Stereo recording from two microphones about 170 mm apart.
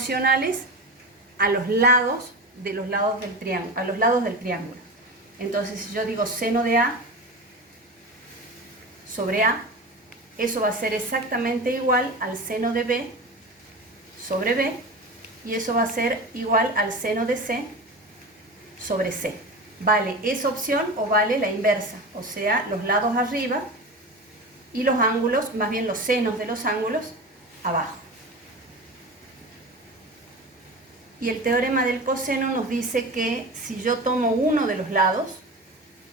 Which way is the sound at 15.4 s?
50° right (ahead or behind).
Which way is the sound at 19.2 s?
55° right (ahead or behind).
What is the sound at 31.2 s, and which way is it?
A woman's voice, 55° right (ahead or behind).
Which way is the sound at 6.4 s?
60° right (ahead or behind).